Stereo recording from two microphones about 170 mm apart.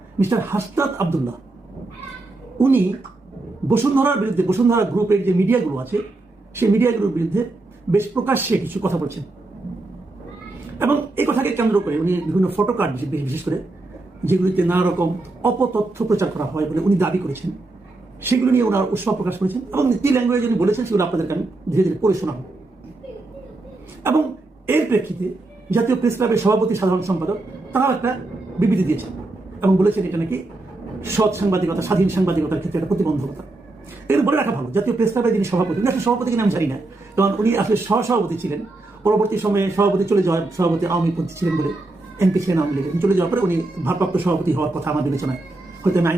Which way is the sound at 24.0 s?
15° right (ahead or behind).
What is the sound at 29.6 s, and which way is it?
Speech, 10° right (ahead or behind).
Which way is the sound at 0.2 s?
15° right (ahead or behind).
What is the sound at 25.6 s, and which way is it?
Speech, 15° right (ahead or behind).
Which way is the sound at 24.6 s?
15° right (ahead or behind).